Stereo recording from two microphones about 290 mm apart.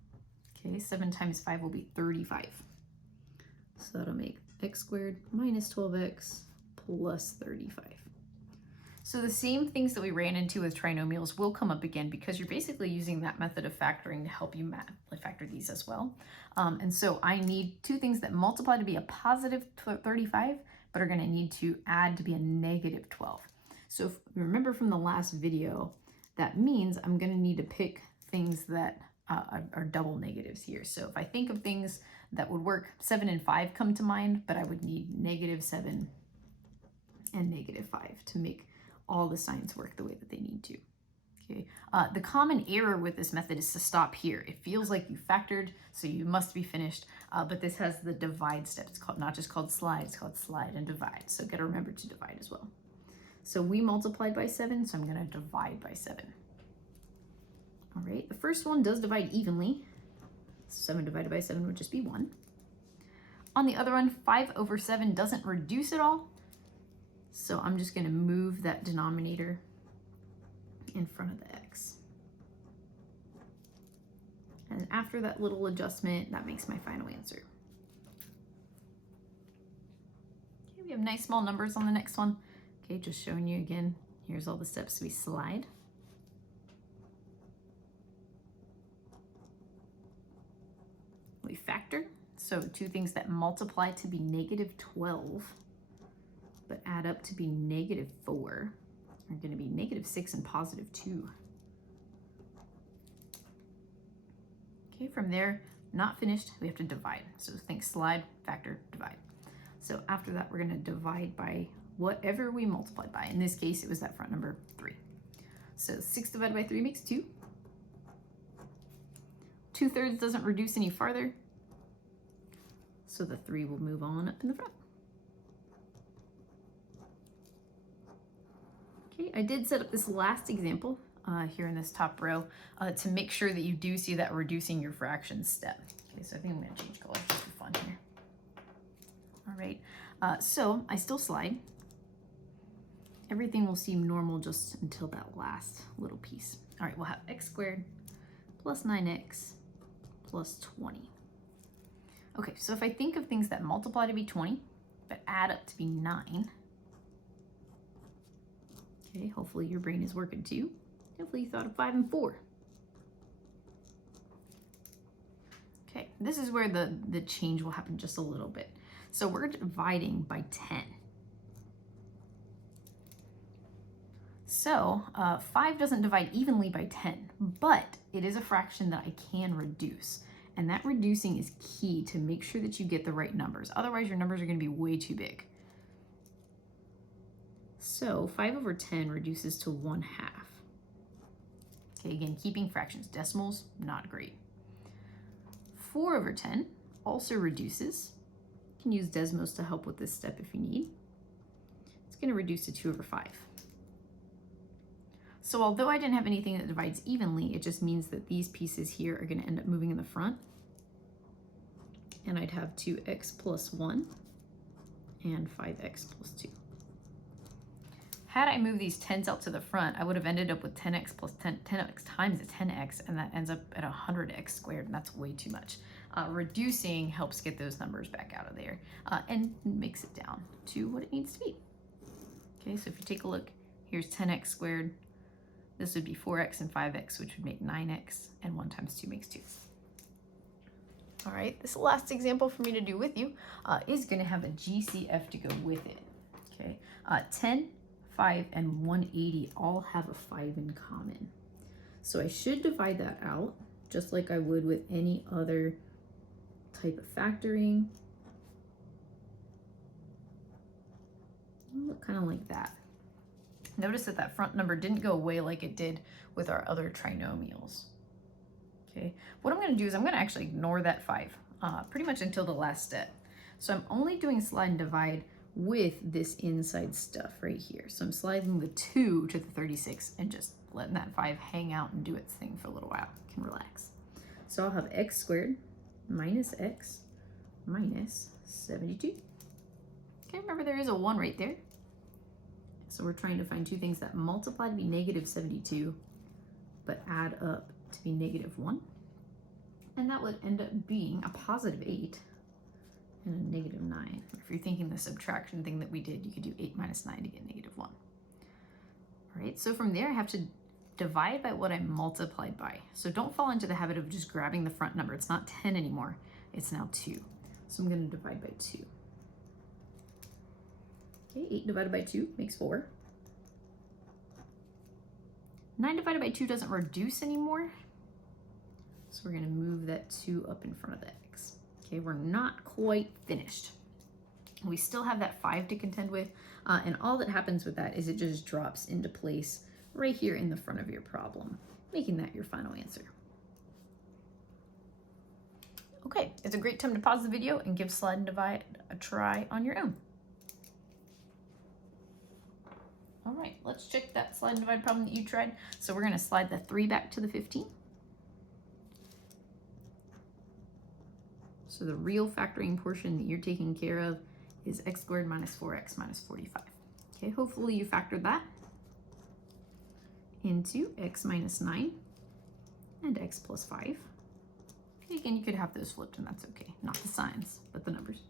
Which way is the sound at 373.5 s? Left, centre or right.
Centre.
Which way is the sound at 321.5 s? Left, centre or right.
Centre.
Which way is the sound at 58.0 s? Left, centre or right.
Centre.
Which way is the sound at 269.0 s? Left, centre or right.
Centre.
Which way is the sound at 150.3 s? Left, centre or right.
Centre.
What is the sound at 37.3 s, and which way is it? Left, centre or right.
Speech, centre.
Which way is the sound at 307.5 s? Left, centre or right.
Centre.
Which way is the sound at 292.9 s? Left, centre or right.
Centre.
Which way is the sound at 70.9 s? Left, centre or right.
Centre.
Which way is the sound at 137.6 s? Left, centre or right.
Centre.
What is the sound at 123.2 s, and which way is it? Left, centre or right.
Speech, centre.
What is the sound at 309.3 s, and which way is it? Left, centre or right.
A woman's voice, centre.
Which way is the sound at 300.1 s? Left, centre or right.
Centre.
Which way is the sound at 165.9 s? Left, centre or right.
Centre.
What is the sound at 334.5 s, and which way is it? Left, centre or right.
Speech, centre.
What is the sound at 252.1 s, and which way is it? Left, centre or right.
Speech, centre.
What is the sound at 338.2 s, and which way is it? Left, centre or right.
Speech, centre.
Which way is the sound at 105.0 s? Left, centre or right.
Centre.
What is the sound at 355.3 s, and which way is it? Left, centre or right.
Speech, centre.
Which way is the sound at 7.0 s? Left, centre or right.
Centre.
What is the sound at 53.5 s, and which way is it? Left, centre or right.
Speech, centre.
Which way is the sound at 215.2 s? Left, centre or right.
Centre.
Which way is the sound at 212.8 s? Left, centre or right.
Centre.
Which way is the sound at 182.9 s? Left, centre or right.
Centre.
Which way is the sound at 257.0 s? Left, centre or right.
Centre.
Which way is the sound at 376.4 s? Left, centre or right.
Centre.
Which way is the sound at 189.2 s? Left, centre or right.
Centre.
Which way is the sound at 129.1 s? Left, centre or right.
Centre.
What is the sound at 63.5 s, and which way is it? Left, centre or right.
Speech, centre.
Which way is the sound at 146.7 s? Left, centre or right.
Centre.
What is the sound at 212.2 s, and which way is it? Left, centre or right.
A woman's voice, centre.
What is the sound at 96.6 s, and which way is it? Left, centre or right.
Speech, centre.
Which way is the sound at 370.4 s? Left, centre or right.
Centre.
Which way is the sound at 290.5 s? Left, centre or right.
Centre.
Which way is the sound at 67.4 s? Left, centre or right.
Centre.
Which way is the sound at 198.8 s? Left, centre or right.
Centre.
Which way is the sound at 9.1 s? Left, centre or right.
Centre.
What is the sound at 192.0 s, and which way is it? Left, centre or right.
A woman's voice, centre.